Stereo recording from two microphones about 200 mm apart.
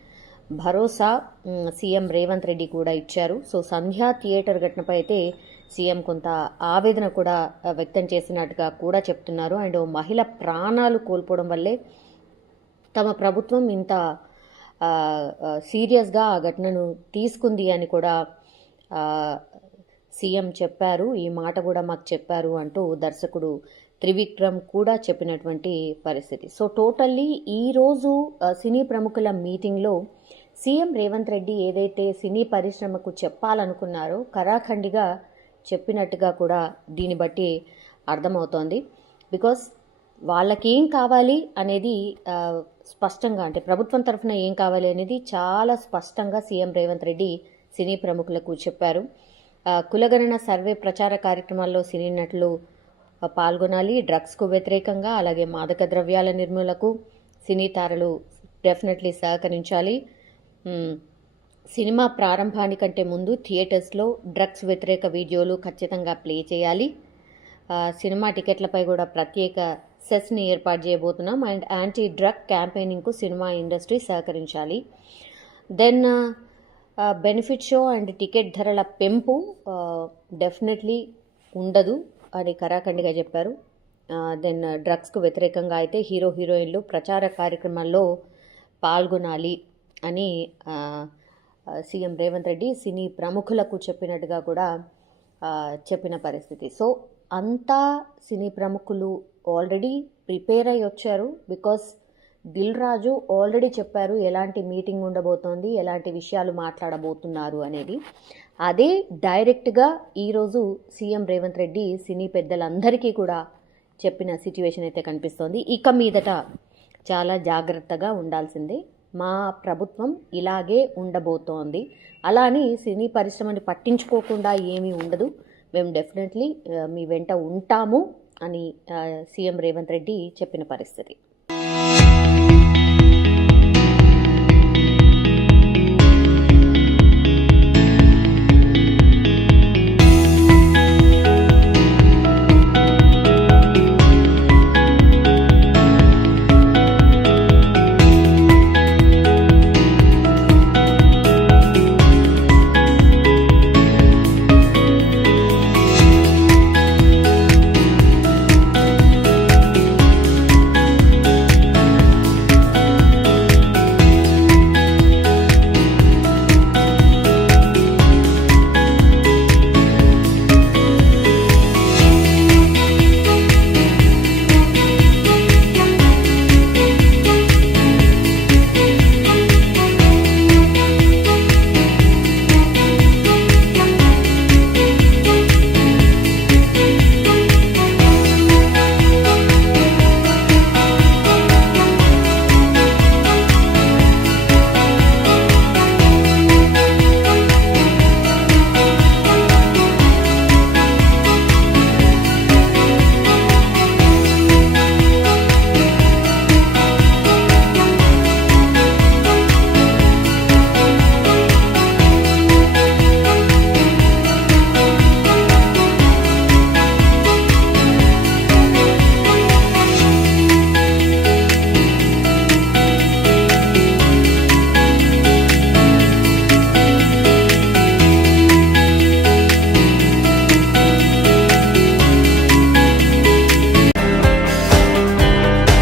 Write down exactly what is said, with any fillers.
భరోసా CM Revanth Reddy కూడా ఇచ్చారు. So సంధ్యా theatre ఘటనపై అయితే సీఎం కొంత ఆవేదన కూడా వ్యక్తం చేసినట్టుగా కూడా చెప్తున్నారు. అండ్ మహిళ ప్రాణాలు కోల్పోవడం వల్లే తమ ప్రభుత్వం ఇంత సీరియస్గా ఆ ఘటనను తీసుకుంది అని కూడా సీఎం చెప్పారు. ఈ మాట కూడా మాకు చెప్పారు అంటూ దర్శకుడు త్రివిక్రమ్ కూడా చెప్పినటువంటి పరిస్థితి. సో టోటల్లీ ఈరోజు సినీ ప్రముఖుల మీటింగ్లో సీఎం రేవంత్ రెడ్డి ఏదైతే సినీ పరిశ్రమకు చెప్పాలనుకున్నారో కరాఖండిగా చెప్పినట్టుగా కూడా దీన్ని బట్టి అర్థమవుతోంది. బికాస్ వాళ్ళకేం కావాలి అనేది స్పష్టంగా, అంటే ప్రభుత్వం తరఫున ఏం కావాలి అనేది చాలా స్పష్టంగా సీఎం రేవంత్ రెడ్డి సినీ ప్రముఖులకు చెప్పారు. కులగణన సర్వే ప్రచార కార్యక్రమాల్లో సినీ నటులు పాల్గొనాలి. డ్రగ్స్కు వ్యతిరేకంగా అలాగే మాదక ద్రవ్యాల నిర్మూలనకు సినీ తారలు డెఫినెట్లీ సహకరించాలి. సినిమా ప్రారంభానికంటే ముందు థియేటర్స్లో డ్రగ్స్ వ్యతిరేక వీడియోలు ఖచ్చితంగా ప్లే చేయాలి. సినిమా టికెట్లపై కూడా ప్రత్యేక సెస్ని ఏర్పాటు చేయబోతున్నాం. And anti drug క్యాంపెయినింగ్కు cinema industry సహకరించాలి. Then benefit show and ticket ధరల పెంపు డెఫినెట్లీ ఉండదు అని కరాఖండిగా చెప్పారు. దెన్ డ్రగ్స్కు వ్యతిరేకంగా అయితే హీరో హీరోయిన్లు ప్రచార కార్యక్రమాల్లో పాల్గొనాలి అని సీఎం రేవంత్ రెడ్డి సినీ ప్రముఖులకు చెప్పినట్టుగా కూడా చెప్పిన పరిస్థితి. సో అంతా సినీ ప్రముఖులు ఆల్రెడీ ప్రిపేర్ అయ్యి వచ్చారు. బికాస్ దిల్ రాజు ఆల్రెడీ చెప్పారు ఎలాంటి మీటింగ్ ఉండబోతోంది, ఎలాంటి విషయాలు మాట్లాడబోతున్నారు అనేది. అదే డైరెక్ట్గా ఈరోజు సీఎం రేవంత్ రెడ్డి సినీ పెద్దలందరికీ కూడా చెప్పిన సిచ్యువేషన్ అయితే కనిపిస్తోంది. ఇక మీదట చాలా జాగ్రత్తగా ఉండాల్సిందే, మా ప్రభుత్వం ఇలాగే ఉండబోతోంది, అలా అని సినీ పరిశ్రమని పట్టించుకోకుండా ఏమీ ఉండదు, మేము డెఫినెట్లీ మీ వెంట ఉంటాము అని సీఎం రేవంత్ రెడ్డి చెప్పిన పరిస్థితి.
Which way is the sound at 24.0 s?
20° right (ahead or behind).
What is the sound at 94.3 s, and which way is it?
A woman's voice, 15° right (ahead or behind).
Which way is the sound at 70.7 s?
20° right (ahead or behind).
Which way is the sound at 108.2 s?
Centre (ahead or behind).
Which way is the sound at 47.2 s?
15° right (ahead or behind).